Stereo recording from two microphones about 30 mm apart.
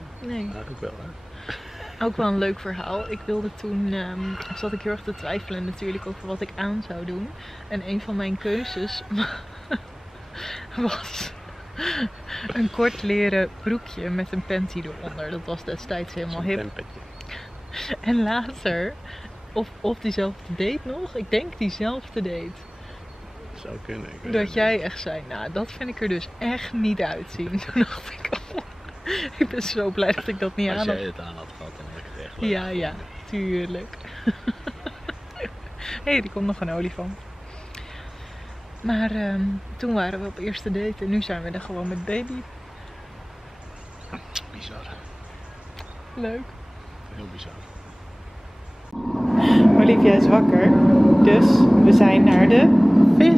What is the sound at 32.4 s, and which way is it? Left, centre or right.
Speech, centre.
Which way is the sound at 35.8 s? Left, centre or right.
Centre.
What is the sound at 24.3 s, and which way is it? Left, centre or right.
Speech, centre.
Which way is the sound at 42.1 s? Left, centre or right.
Left.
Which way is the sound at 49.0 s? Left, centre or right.
Centre.